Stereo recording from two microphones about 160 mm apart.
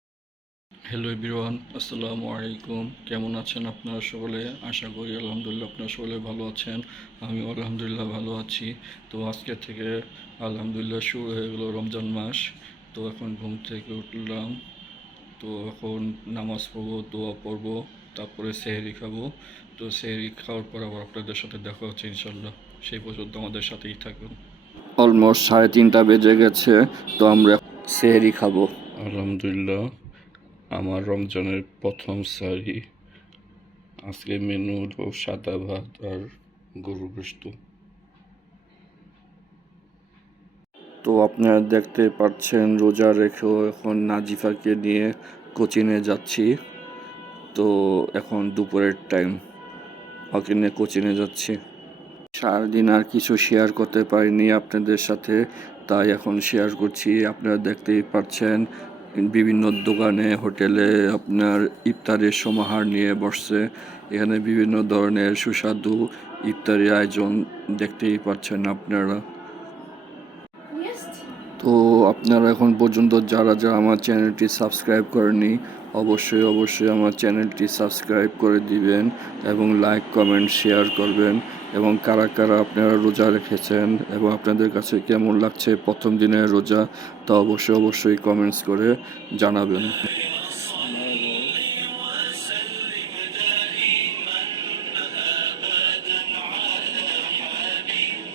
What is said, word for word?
Hello everyone, আসসালামু আলাইকুম। কেমন আছেন আপনারা সকলে? আশা করি আলহামদুলিল্লাহ আপনারা সকলে ভালো আছেন। আমি আলহামদুলিল্লাহ ভালো আছি। তো আজকে থেকে আলহামদুলিল্লাহ শুরু হয়ে গেল রমজান মাস। তো এখন ঘুম থেকে উঠলাম, তো এখন নামাজ পড়বো, দোয়া পড়বো, তারপরে সেহরি খাবো। তো সেহরি খাওয়ার পর আবার আপনাদের সাথে দেখা হচ্ছে ইনশাল্লাহ। সেই পর্যন্ত আমাদের সাথেই থাকুন। অলমোস্ট সাড়ে তিনটা বেজে গেছে, তো আমরা সেহরি খাবো। আলহামদুলিল্লাহ আমার রমজানের প্রথম সাহরি। আজকে মেনু হলো সাদা ভাত আর গরুর গোশত। তো আপনারা দেখতে পাচ্ছেন রোজা রেখেও এখন নাজিফাকে নিয়ে কোচিংয়ে যাচ্ছি। তো এখন দুপুরের টাইম, ওকে নিয়ে কোচিংয়ে যাচ্ছি। সারাদিন আর কিছু শেয়ার করতে পারিনি আপনাদের সাথে, তাই এখন শেয়ার করছি। আপনারা দেখতেই পাচ্ছেন বিভিন্ন দোকানে, হোটেলে আপনার ইফতারের সমাহার নিয়ে বসছে। এখানে বিভিন্ন ধরনের সুস্বাদু ইফতারি আয়োজন দেখতেই পাচ্ছেন আপনারা। তো আপনারা এখন পর্যন্ত যারা যারা আমার চ্যানেলটি সাবস্ক্রাইব করেনি, অবশ্যই অবশ্যই আমার চ্যানেলটি সাবস্ক্রাইব করে দিবেন এবং লাইক কমেন্ট শেয়ার করবেন। এবং কারা কারা আপনারা রোজা রেখেছেন এবং আপনাদের কাছে কেমন লাগছে প্রথম দিনের রোজা, তা অবশ্যই অবশ্যই কমেন্টস করে জানাবেন।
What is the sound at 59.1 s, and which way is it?
Speech, centre (ahead or behind).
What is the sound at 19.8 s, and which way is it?
Speech, 5° left (ahead or behind).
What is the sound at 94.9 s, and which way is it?
Music, 20° right (ahead or behind).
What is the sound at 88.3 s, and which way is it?
Speech, 10° right (ahead or behind).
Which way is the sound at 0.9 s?
5° left (ahead or behind).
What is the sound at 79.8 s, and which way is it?
Speech, 20° right (ahead or behind).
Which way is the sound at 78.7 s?
20° right (ahead or behind).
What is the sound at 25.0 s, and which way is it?
Speech, 25° right (ahead or behind).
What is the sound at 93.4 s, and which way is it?
Music, 20° right (ahead or behind).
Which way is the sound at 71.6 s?
25° right (ahead or behind).